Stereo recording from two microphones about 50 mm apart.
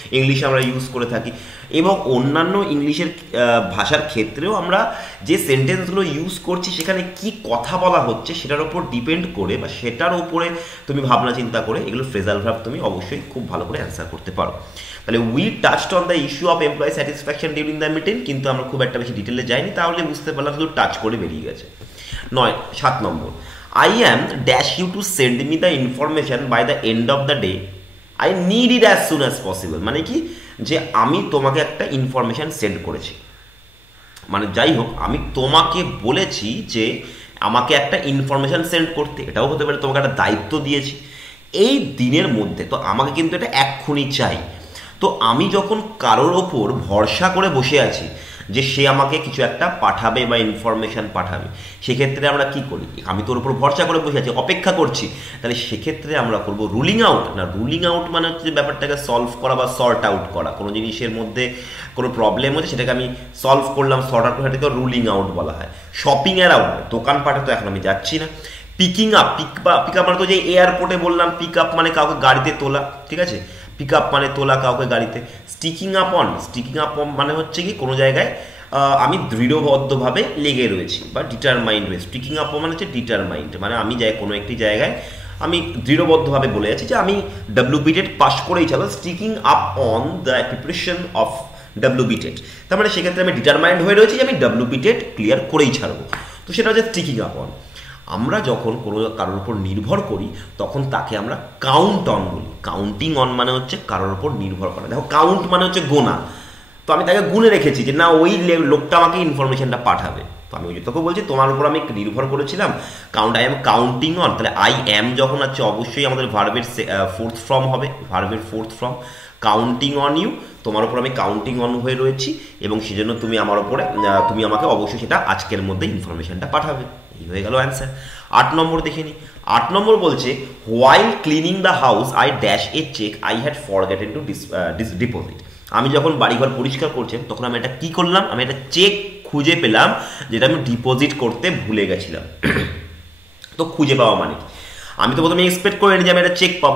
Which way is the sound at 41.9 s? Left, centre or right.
Centre.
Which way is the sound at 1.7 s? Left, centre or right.
Centre.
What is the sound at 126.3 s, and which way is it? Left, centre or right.
A man's voice, centre.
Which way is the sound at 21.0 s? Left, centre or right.
Centre.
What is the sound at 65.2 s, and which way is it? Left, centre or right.
A man's voice, centre.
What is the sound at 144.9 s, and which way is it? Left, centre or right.
Speech, centre.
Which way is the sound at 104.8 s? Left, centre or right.
Centre.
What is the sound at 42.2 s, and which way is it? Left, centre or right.
A man's voice, centre.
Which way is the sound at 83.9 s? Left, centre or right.
Centre.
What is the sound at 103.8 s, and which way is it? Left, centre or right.
A man's voice, centre.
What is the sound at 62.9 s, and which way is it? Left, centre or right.
A man's voice, centre.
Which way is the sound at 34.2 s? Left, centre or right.
Centre.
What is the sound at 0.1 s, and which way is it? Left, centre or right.
A man's voice, centre.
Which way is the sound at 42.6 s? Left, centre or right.
Centre.